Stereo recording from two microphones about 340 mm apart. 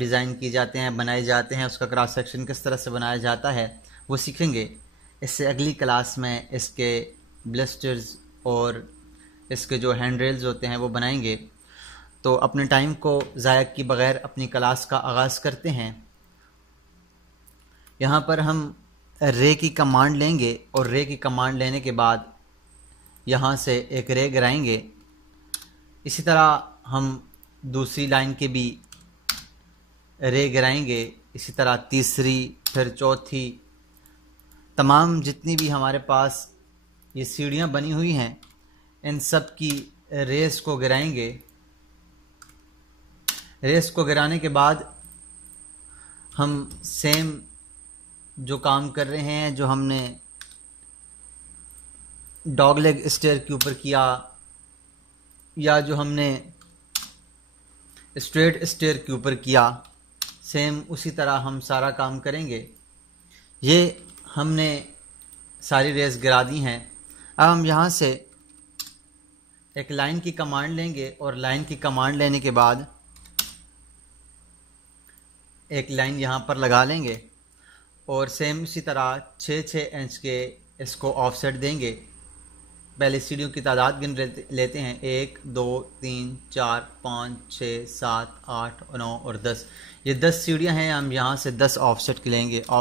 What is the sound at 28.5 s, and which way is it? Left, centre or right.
Computer keyboard, right.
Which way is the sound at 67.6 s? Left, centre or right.
Right.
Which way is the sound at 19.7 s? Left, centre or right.
Right.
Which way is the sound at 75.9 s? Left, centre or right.
Centre.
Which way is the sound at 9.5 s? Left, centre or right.
Centre.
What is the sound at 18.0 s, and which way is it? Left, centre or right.
A man's voice, centre.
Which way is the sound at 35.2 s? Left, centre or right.
Right.